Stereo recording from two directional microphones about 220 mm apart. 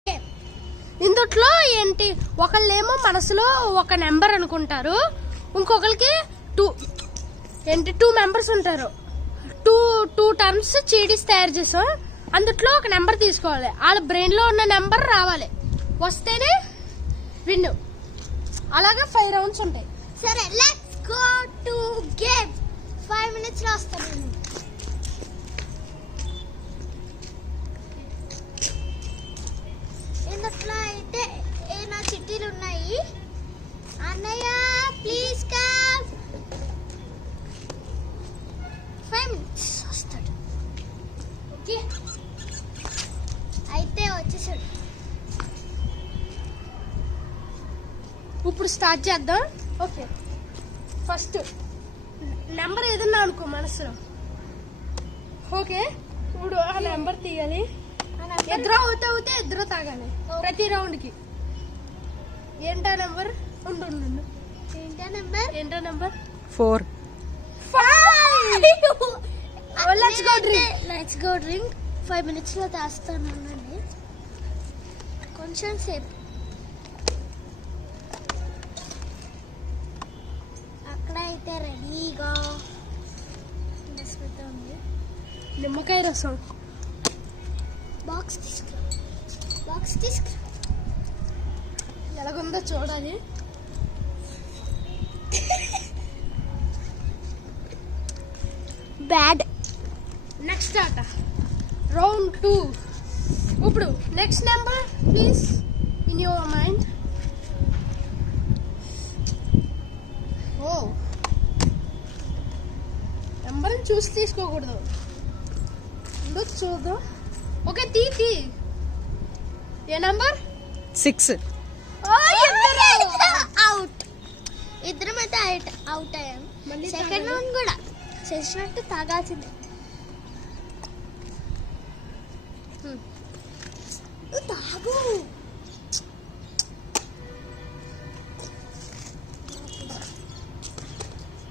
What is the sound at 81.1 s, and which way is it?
Child singing, 10° left (ahead or behind).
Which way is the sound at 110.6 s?
15° right (ahead or behind).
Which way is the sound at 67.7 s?
10° right (ahead or behind).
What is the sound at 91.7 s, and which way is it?
A woman's voice, 10° right (ahead or behind).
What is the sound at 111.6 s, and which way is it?
Vehicle, 5° left (ahead or behind).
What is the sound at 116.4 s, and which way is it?
Speech, 15° right (ahead or behind).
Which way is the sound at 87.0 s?
15° left (ahead or behind).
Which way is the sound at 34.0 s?
5° right (ahead or behind).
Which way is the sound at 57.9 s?
10° left (ahead or behind).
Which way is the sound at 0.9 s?
10° right (ahead or behind).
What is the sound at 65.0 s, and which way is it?
A child's voice, 5° left (ahead or behind).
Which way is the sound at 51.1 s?
10° right (ahead or behind).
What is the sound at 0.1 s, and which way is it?
Music, 5° right (ahead or behind).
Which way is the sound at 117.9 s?
Centre (ahead or behind).